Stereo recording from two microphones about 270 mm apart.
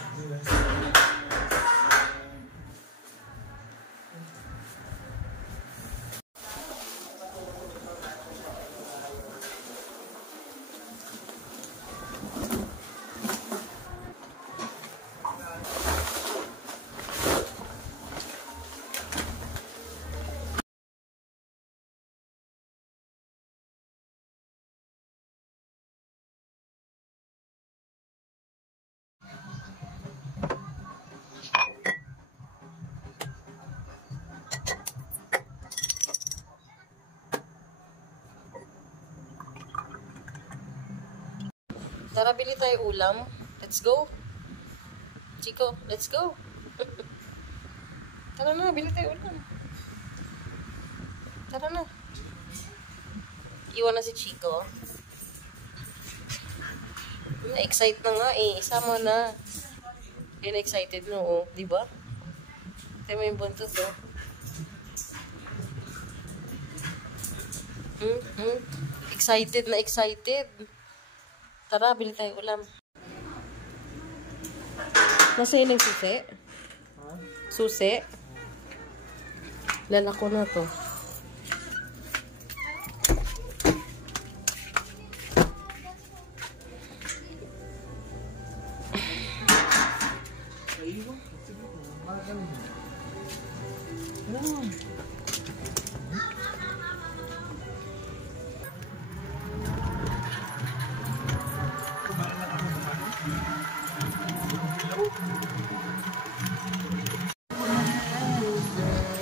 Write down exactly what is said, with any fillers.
Tara, bili tayo ulam. Let's go. Chico, let's go. Tara na, bili tayo ulam. Tara na. Iwan na si Chico. Na-excite na nga eh. Isama na. Yan, excited no, oh. Diba? Ito mo yung buntot, oh. Hmm, hmm. Excited na excited. Tara, bili tayo ulam. Nasa yun yung susi? Huh? Susi? Lalako na to.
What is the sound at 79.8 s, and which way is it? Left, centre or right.
Speech, centre.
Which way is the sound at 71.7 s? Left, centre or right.
Left.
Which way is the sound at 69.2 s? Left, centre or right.
Centre.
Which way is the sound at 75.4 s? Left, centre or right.
Centre.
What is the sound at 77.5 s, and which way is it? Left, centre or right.
Speech, centre.